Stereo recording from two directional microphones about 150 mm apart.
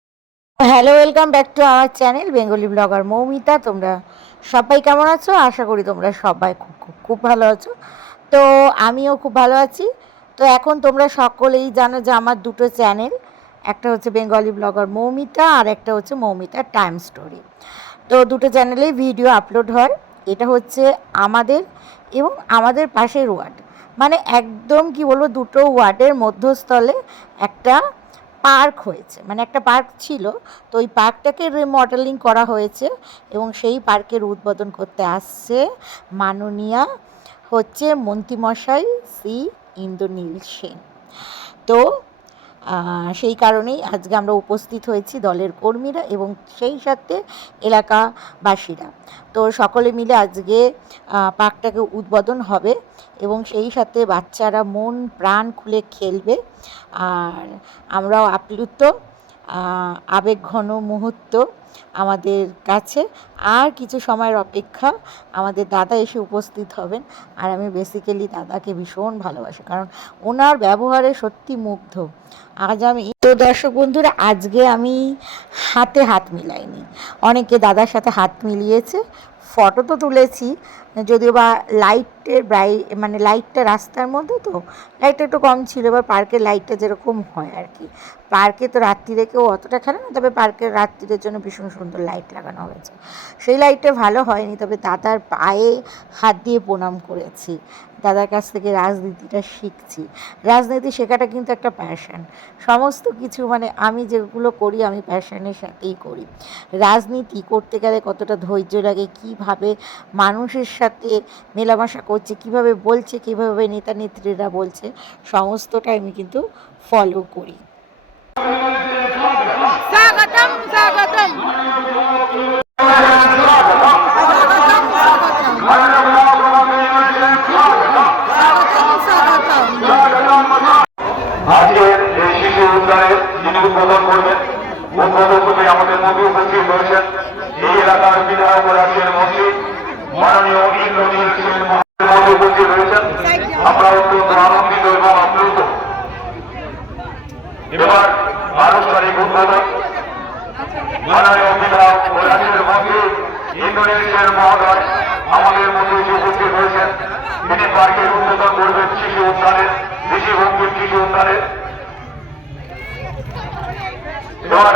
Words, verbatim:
Hello, welcome back to our channel Bengali blogger Moumita. তোমরা সবাই কেমন আছো? আশা করি তোমরা সবাই খুব খুব খুব ভালো আছো। তো আমিও খুব ভালো আছি। তো এখন তোমরা সকলেই জানো যে আমার দুটো চ্যানেল, একটা হচ্ছে বেঙ্গলি ব্লগার মৌমিতা আর একটা হচ্ছে মৌমিতা টাইম স্টোরি। তো দুটো চ্যানেলেই ভিডিও আপলোড হয়। এটা হচ্ছে আমাদের এবং আমাদের পাশের ওয়ার্ড, মানে একদম কি বলবো, দুটো ওয়ার্ডের মধ্যস্থলে একটা পার্ক হয়েছে, মানে একটা পার্ক ছিল। তো ওই পার্কটাকে রিমডেলিং করা হয়েছে এবং সেই পার্কের উদ্বোধন করতে আসছে মাননীয়া হচ্ছে মন্ত্রীমশাই শ্রী ইন্দ্রনীল সেন। তো সেই কারণেই আজকে আমরা উপস্থিত হয়েছি দলের কর্মীরা এবং সেই সাথে এলাকাবাসীরা। তো সকলে মিলে আজকে পার্কটাকে উদ্বোধন হবে এবং সেই সাথে বাচ্চারা মন প্রাণ খুলে খেলবে। আর আমরাও আপ্লুত, আবেগঘন মুহূর্ত আমাদের কাছে। আর কিছু সময়ের অপেক্ষা, আমাদের দাদা এসে উপস্থিত হবেন। আর আমি বেসিক্যালি দাদাকে ভীষণ ভালোবাসি, কারণ ওনার ব্যবহারে সত্যি মুগ্ধ। আজ আমি তো দর্শক বন্ধুরা, আজকে আমি হাতে হাত মিলাইনি, অনেকে দাদার সাথে হাত মিলিয়েছে, ফটো তো তুলেছি, যদিও বা লাইটের ব্রাই মানে লাইটটা রাস্তার মধ্যে, তো লাইটটা একটু কম ছিল। এবার পার্কের লাইটটা যেরকম হয় আর কি, পার্কে তো রাত্রিরে কেউ অতটা খেলে না, তবে পার্কের রাত্রিরের জন্য ভীষণ সুন্দর লাইট লাগানো হয়েছে। সেই লাইটটা ভালো হয়নি, তবে দাদার পায়ে হাত দিয়ে প্রণাম করেছি। দাদার কাছ থেকে রাজনীতিটা শিখছি। রাজনীতি শেখাটা কিন্তু একটা প্যাশন। সমস্ত কিছু মানে আমি যেগুলো করি আমি প্যাশনের সাথেই করি। রাজনীতি করতে গেলে কতটা ধৈর্য লাগে, কীভাবে মানুষের সাথে মেলামেশা করছে, কিভাবে বলছে, কিভাবে নেতা নেত্রীরা বলছে, সমস্তটাই আমি কিন্তু ফলো করি। স্বাগতম স্বাগতম আজকের এই শিশু উদ্যানের যিনি উদ্বোধন করবেন, উদ্বোধন করবে আমাদের মধ্যে উপস্থিত হয়েছেন এই এলাকার বিধায়ক রাজ্যের মন্ত্রী মাননীয় ইন্দ্রনীল সেন মধ্যে উপস্থিত হয়েছেন। আমরা অত্যন্ত আনন্দিত এবং আপ্লুত। এবার আনুষ্ঠানিক উদ্বোধন মাননীয় বিধায়ক ও রাজ্যের মন্ত্রী ইন্দ্রনীল সেন মহোদয় আমাদের মধ্যে উপস্থিত হয়েছেন। তিনি পার্কের উদ্বোধন করবেন শিশু উদ্যানের, ঋষি ভঙ্গির শিশু উদ্যানের।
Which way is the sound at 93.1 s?
20° right (ahead or behind).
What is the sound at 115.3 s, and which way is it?
A woman's voice, 40° right (ahead or behind).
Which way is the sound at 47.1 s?
30° right (ahead or behind).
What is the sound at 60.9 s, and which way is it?
A woman's voice, 35° right (ahead or behind).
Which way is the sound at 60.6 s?
15° right (ahead or behind).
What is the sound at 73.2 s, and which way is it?
A woman's voice, 65° right (ahead or behind).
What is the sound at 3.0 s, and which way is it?
A woman's voice, 15° right (ahead or behind).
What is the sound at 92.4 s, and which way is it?
Speech, 5° right (ahead or behind).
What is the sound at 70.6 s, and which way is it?
A woman's voice, 25° right (ahead or behind).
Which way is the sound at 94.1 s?
20° right (ahead or behind).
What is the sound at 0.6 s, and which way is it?
A woman's voice, 45° right (ahead or behind).